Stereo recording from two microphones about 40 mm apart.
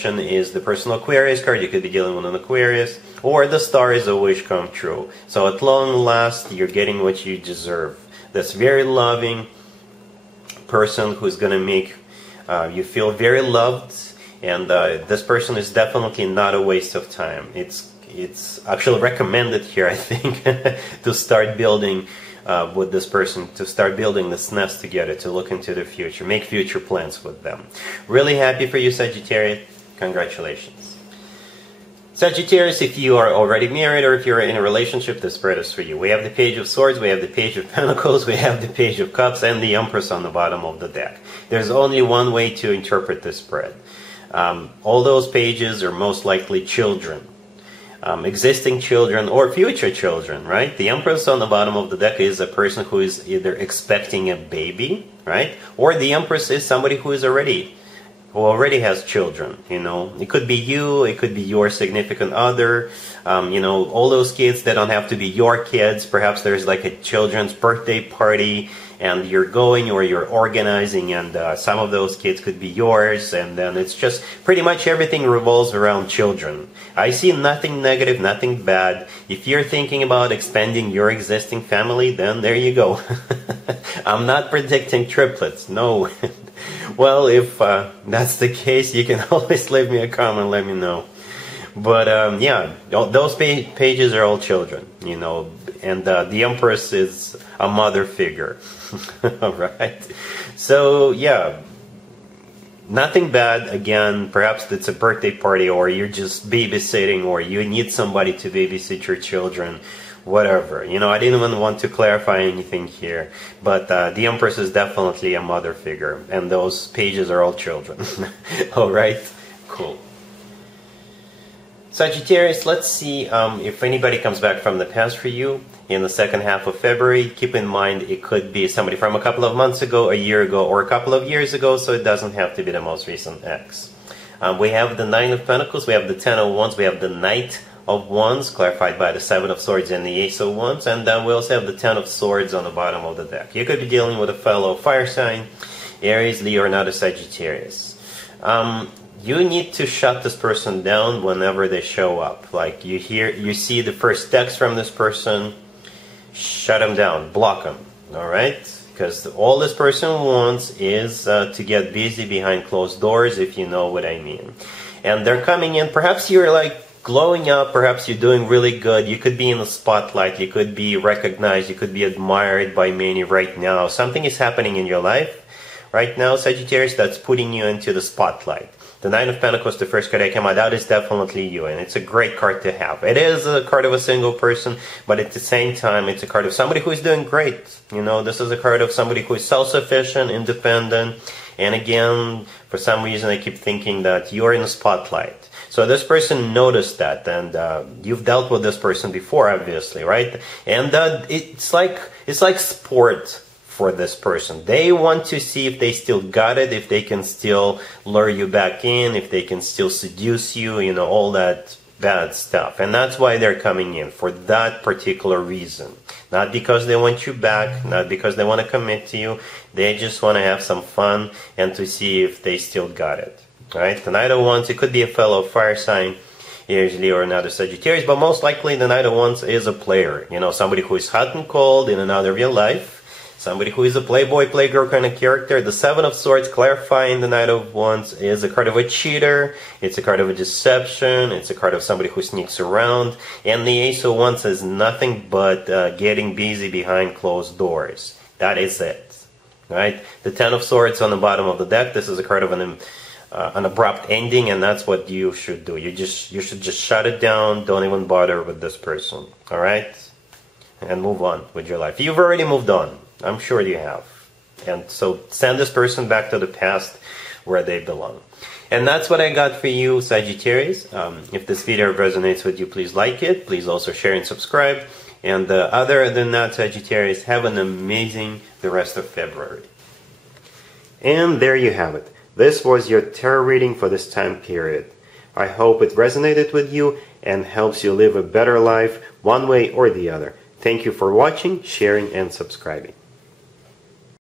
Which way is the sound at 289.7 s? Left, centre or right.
Centre.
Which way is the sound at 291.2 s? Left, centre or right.
Right.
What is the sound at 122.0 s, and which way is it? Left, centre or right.
Speech, centre.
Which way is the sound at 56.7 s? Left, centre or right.
Right.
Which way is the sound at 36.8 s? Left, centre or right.
Right.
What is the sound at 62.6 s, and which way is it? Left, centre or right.
Speech, centre.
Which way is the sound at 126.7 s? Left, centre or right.
Right.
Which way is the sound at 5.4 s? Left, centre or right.
Right.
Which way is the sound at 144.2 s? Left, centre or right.
Centre.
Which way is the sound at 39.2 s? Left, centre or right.
Right.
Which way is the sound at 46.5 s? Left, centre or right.
Right.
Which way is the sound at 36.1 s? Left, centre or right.
Right.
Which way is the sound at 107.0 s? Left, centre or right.
Right.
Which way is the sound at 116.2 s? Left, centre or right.
Right.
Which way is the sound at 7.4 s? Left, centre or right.
Centre.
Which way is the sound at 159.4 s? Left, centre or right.
Right.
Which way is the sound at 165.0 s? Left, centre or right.
Right.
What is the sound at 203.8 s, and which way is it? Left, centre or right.
Speech, right.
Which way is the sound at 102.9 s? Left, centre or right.
Right.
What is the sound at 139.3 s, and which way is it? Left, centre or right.
Speech, right.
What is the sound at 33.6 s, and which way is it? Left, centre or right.
Speech, right.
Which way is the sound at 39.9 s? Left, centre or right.
Centre.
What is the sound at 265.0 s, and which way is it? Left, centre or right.
Speech, right.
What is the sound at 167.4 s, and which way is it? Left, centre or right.
Speech, right.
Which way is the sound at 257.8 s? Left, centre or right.
Centre.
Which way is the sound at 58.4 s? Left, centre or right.
Right.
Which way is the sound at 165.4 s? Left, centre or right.
Right.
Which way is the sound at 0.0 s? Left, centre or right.
Right.